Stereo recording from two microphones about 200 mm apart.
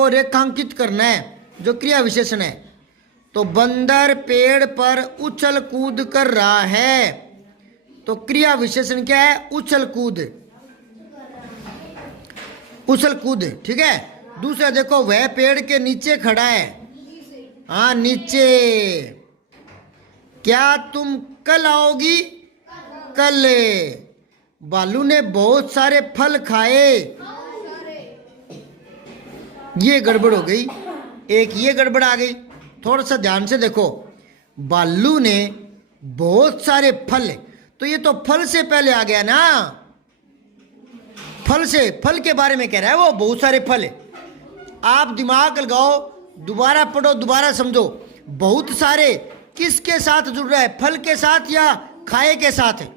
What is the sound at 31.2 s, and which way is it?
A man's voice, 35° right (ahead or behind).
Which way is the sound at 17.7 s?
50° right (ahead or behind).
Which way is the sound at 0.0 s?
50° right (ahead or behind).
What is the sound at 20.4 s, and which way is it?
A man's voice, 50° right (ahead or behind).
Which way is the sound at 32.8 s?
50° right (ahead or behind).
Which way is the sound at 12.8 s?
50° right (ahead or behind).